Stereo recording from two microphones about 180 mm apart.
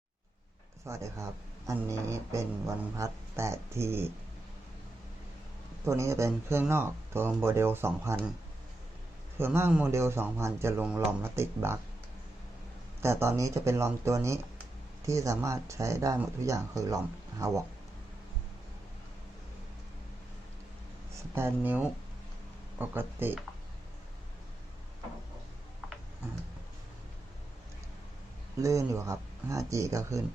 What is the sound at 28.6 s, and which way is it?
Speech, 15° right (ahead or behind).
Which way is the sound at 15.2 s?
15° right (ahead or behind).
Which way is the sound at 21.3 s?
10° right (ahead or behind).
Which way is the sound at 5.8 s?
15° right (ahead or behind).